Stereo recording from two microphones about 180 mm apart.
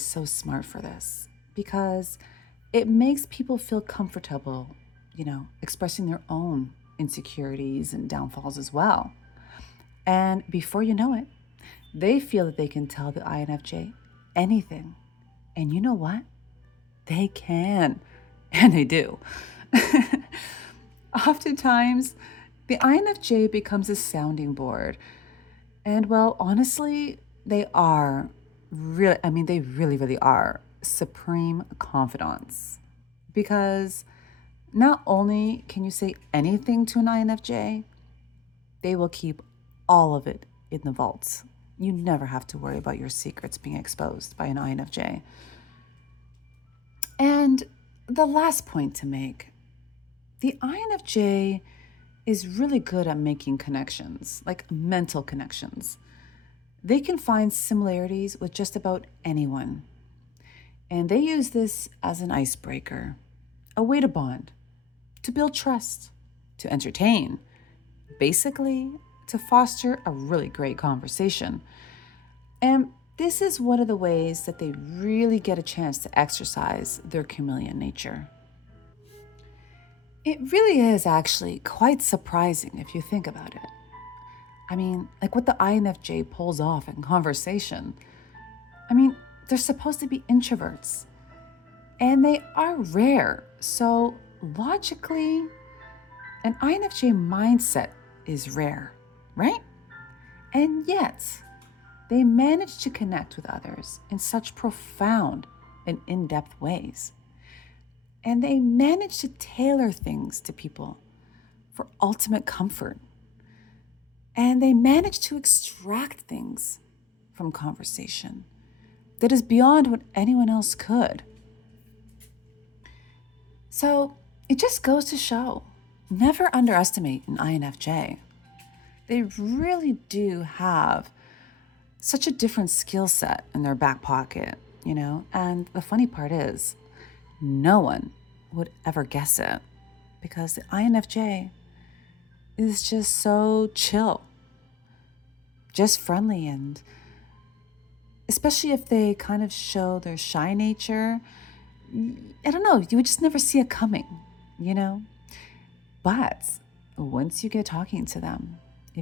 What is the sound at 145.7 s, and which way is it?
A woman's voice, 45° left (ahead or behind).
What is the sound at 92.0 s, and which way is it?
Speech, 50° left (ahead or behind).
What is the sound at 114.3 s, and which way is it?
Speech, 45° left (ahead or behind).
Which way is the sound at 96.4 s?
50° left (ahead or behind).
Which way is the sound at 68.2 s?
55° left (ahead or behind).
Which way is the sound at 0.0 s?
50° left (ahead or behind).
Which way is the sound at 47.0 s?
45° left (ahead or behind).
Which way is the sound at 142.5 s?
45° left (ahead or behind).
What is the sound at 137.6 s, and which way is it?
A woman's voice, 50° left (ahead or behind).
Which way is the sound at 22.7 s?
50° left (ahead or behind).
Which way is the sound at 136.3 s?
50° left (ahead or behind).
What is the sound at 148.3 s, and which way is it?
A woman's voice, 40° left (ahead or behind).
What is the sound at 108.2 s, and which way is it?
Speech, 50° left (ahead or behind).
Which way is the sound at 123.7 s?
45° left (ahead or behind).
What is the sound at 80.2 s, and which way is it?
A woman's voice, 40° left (ahead or behind).